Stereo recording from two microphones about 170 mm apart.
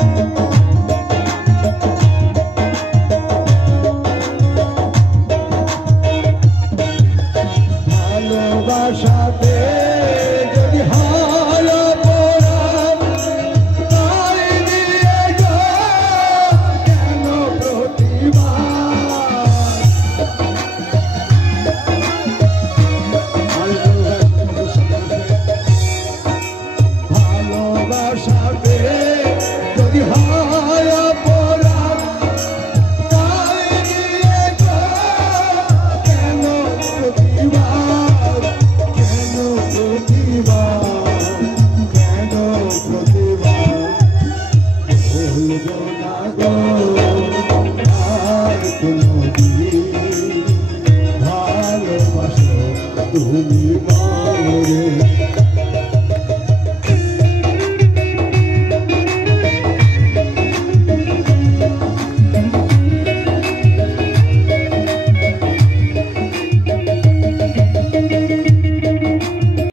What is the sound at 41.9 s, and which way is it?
Music, 35° right (ahead or behind).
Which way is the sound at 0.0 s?
35° right (ahead or behind).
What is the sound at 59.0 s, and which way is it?
Music, 35° right (ahead or behind).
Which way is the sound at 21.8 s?
35° right (ahead or behind).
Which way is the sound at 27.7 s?
35° right (ahead or behind).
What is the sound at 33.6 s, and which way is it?
Music, 35° right (ahead or behind).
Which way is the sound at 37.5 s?
40° right (ahead or behind).